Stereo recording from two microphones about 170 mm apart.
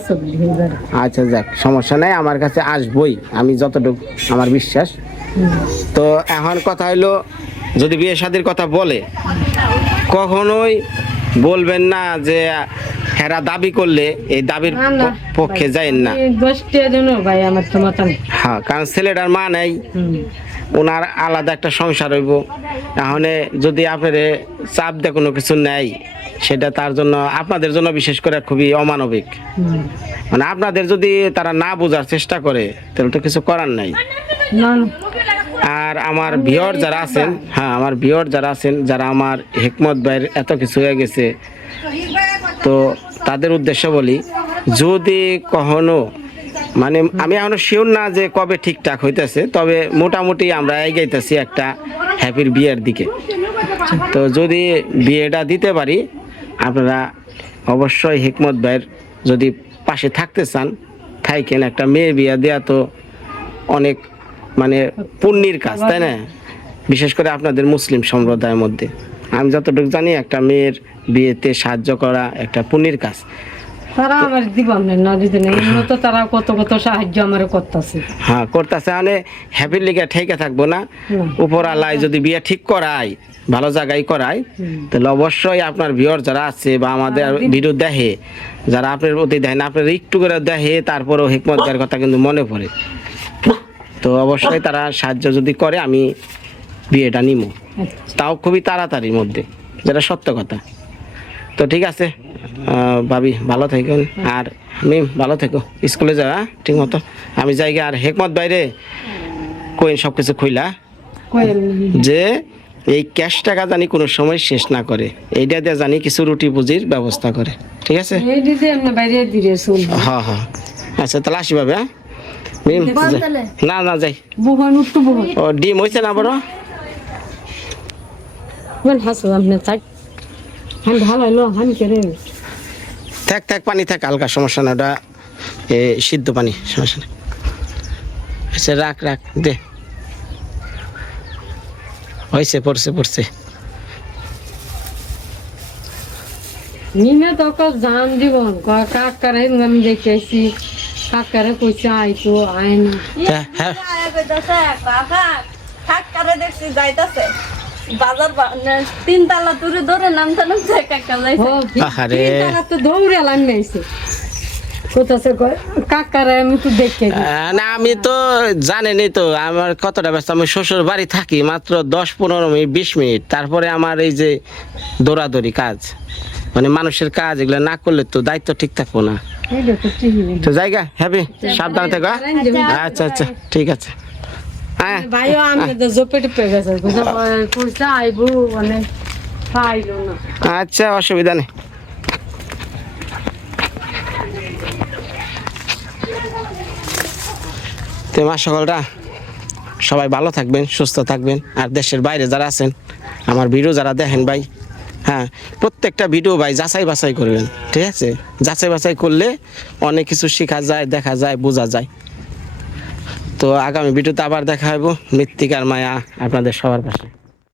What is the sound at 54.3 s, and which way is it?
A man's voice, 5° right (ahead or behind).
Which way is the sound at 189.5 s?
10° right (ahead or behind).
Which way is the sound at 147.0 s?
60° left (ahead or behind).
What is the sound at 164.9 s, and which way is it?
Speech, 50° left (ahead or behind).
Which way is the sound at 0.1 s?
15° right (ahead or behind).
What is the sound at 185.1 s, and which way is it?
Speech, 50° right (ahead or behind).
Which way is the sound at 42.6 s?
5° right (ahead or behind).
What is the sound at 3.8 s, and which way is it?
Speech, 10° left (ahead or behind).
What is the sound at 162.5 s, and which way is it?
Speech, 55° left (ahead or behind).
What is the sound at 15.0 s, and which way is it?
Speech, centre (ahead or behind).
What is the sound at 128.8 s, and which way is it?
A woman's voice, 20° right (ahead or behind).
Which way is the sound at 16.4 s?
20° right (ahead or behind).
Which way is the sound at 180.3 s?
25° right (ahead or behind).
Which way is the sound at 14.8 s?
20° right (ahead or behind).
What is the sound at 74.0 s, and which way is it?
Speech, 15° right (ahead or behind).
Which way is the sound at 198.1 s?
5° left (ahead or behind).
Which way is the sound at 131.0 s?
45° left (ahead or behind).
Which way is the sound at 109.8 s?
Centre (ahead or behind).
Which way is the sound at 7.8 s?
5° left (ahead or behind).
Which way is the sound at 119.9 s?
Centre (ahead or behind).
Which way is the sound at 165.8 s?
5° right (ahead or behind).